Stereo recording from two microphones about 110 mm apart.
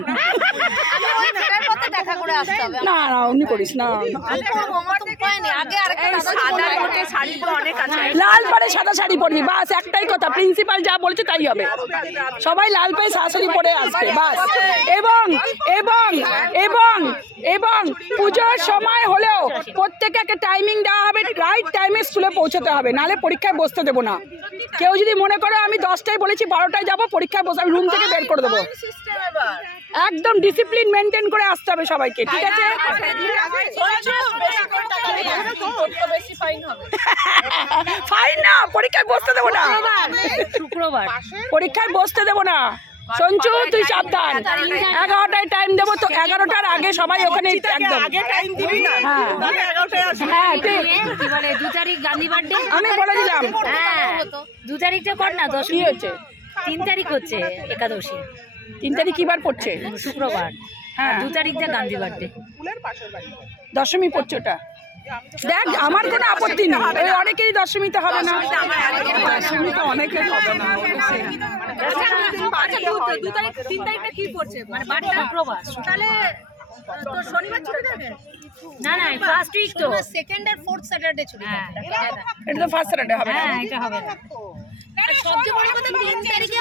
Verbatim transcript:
দেখা করে আসতে হবে। না না উনি করিস না, লাল পরে সাদা শাড়ি পরবি, বাস একটাই কথা, প্রিন্সিপাল যা বলছে তাই হবে, সবাই লাল পায়ে শাড়ি পরে আসবে বাস। এবং এবং এবং এবং পুজোর সময় হলেও প্রত্যেকে টাইমিং দেওয়া হবে, রাইট টাইমে স্কুলে পৌঁছতে হবে, নাহলে পরীক্ষায় বসতে দেবো না। কেউ যদি মনে করো আমি দশটায় বলেছি বারোটায় যাবো পরীক্ষায় বসে, আমি রুম থেকে বের করে দেবো। একদম ডিসিপ্লিন মেনটেন করে আসতে হবে সবাইকে, ঠিক আছে? ফাইন না, পরীক্ষায় বসতে দেবো না, শুক্রবার পরীক্ষায় বসতে দেবো না। সঞ্চু তুই সাবধান, এগারোটায় টাইম দেবো তো, এগারোটার আগে সবাই ওখানে একদম হ্যাঁ ঠিক। দু তারিখ গান্ধী বার্থডে আমি বলে দিলাম, হ্যাঁ দু তারিখটা কর না, দশ হচ্ছে, তিন তারিখ হচ্ছে একাদশী, তিন তারিখ কি বার পড়ছে? শুক্রবার। হ্যাঁ দু তারিখটা গান্ধী বার্থডে, দশমী পড়ছে ওটা। দেখ আমার কোনো আপত্তি নেই, অনেকেরই দশমীতে হবে না, দশমীতে অনেকের হবে না। তিন তারিখটা কি পড়ছে মানে শুক্রবার, তাহলে শনিবার ছুটি থাকে না? না ফার্স্ট উইক তো, সেকেন্ড আর ফোর্থ স্যাটারডে ছুটি থাকে, এটা তো ফার্স্ট স্যাটারডে হবে না, এটা হবে না। সবচেয়ে বড় কথা তিন তারিখে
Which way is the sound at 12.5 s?
30° right (ahead or behind).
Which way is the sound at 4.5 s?
5° left (ahead or behind).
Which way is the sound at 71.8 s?
25° right (ahead or behind).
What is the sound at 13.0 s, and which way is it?
A woman's voice, 45° right (ahead or behind).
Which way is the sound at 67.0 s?
30° right (ahead or behind).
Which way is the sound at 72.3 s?
15° right (ahead or behind).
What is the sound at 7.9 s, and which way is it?
A woman's voice, 20° right (ahead or behind).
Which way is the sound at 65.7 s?
30° right (ahead or behind).